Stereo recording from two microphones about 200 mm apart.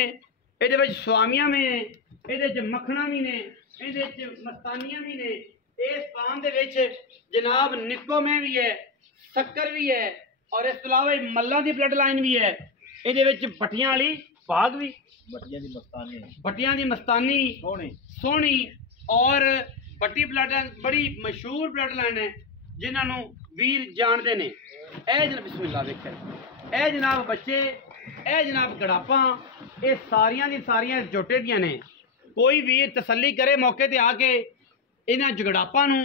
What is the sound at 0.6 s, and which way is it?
A man's voice, 55° left (ahead or behind).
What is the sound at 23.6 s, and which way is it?
A man's voice, 25° right (ahead or behind).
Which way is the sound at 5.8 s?
50° left (ahead or behind).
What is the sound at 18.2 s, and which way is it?
A man's voice, 40° left (ahead or behind).